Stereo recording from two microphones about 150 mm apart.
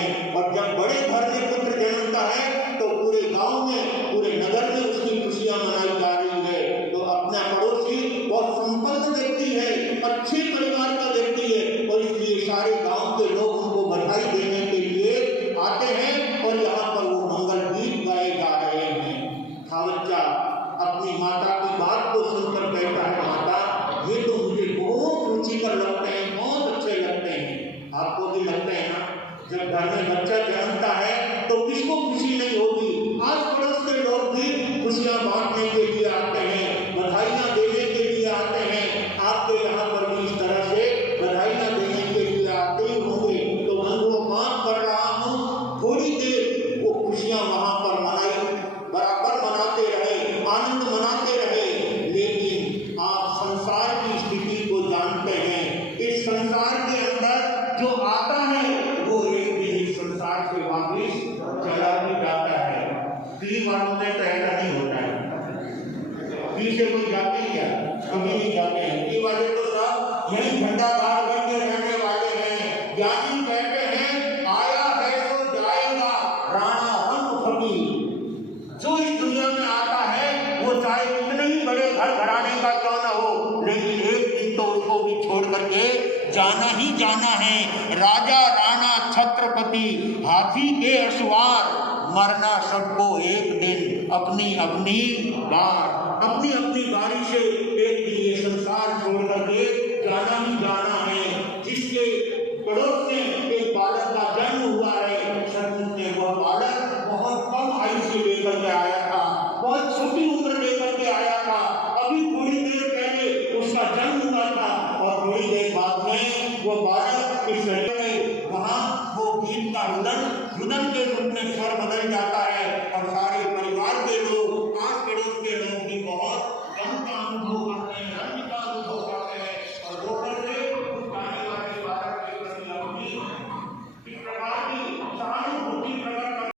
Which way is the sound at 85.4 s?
35° left (ahead or behind).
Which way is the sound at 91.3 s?
45° left (ahead or behind).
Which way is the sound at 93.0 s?
30° left (ahead or behind).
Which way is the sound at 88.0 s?
60° left (ahead or behind).